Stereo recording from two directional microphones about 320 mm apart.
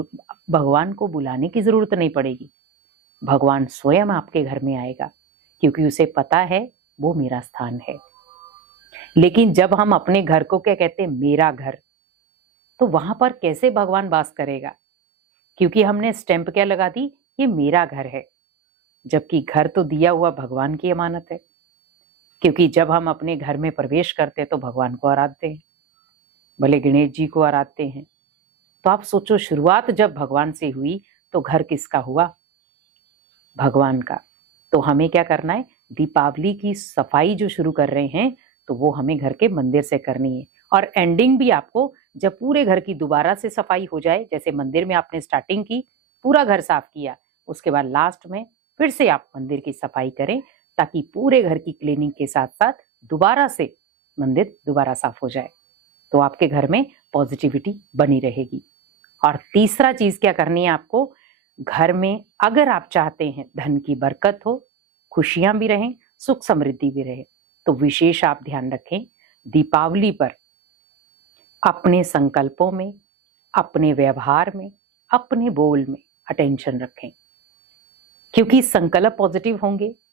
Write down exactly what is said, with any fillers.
भगवान को बुलाने की जरूरत नहीं पड़ेगी, भगवान स्वयं आपके घर में आएगा, क्योंकि उसे पता है वो मेरा स्थान है। लेकिन जब हम अपने घर को क्या कहते हैं, मेरा घर, तो वहां पर कैसे भगवान वास करेगा? क्योंकि हमने स्टैंप क्या लगा दी, ये मेरा घर है, जबकि घर तो दिया हुआ भगवान की अमानत है। क्योंकि जब हम अपने घर में प्रवेश करते हैं तो भगवान को आराधते हैं, भले गणेश जी को आराधते हैं। तो आप सोचो, शुरुआत जब भगवान से हुई तो घर किसका हुआ? भगवान का। तो हमें क्या करना है, दीपावली की सफाई जो शुरू कर रहे हैं तो वो हमें घर के मंदिर से करनी है, और एंडिंग भी आपको जब पूरे घर की दोबारा से सफाई हो जाए, जैसे मंदिर में आपने स्टार्टिंग की, पूरा घर साफ किया, उसके बाद लास्ट में फिर से आप मंदिर की सफाई करें, ताकि पूरे घर की क्लीनिंग के साथ साथ दोबारा से मंदिर दोबारा साफ हो जाए, तो आपके घर में पॉजिटिविटी बनी रहेगी। और तीसरा चीज क्या करनी है आपको, घर में अगर आप चाहते हैं धन की बरकत हो, खुशियां भी रहें, सुख समृद्धि भी रहे, तो विशेष आप ध्यान रखें, दीपावली पर अपने संकल्पों में, अपने व्यवहार में, अपने बोल में अटेंशन रखें। क्योंकि संकल्प पॉजिटिव होंगे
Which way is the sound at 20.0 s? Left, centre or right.
Centre.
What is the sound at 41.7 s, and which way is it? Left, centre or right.
Speech, right.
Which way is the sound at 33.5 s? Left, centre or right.
Centre.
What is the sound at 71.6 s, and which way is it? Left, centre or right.
Speech, centre.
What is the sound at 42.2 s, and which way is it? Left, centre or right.
Speech, centre.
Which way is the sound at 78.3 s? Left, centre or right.
Centre.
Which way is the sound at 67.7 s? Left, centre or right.
Centre.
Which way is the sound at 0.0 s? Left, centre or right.
Centre.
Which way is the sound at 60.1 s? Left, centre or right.
Centre.